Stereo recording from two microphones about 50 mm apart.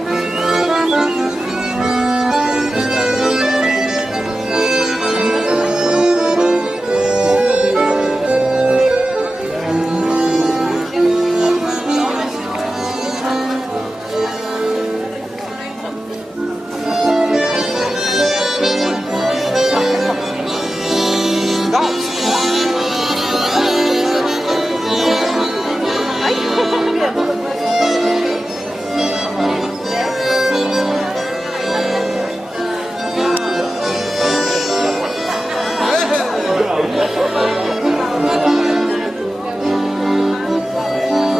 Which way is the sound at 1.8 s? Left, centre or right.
Centre.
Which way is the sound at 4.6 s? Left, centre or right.
Centre.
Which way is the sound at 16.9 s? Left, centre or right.
Centre.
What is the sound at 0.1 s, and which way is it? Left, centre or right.
Music, centre.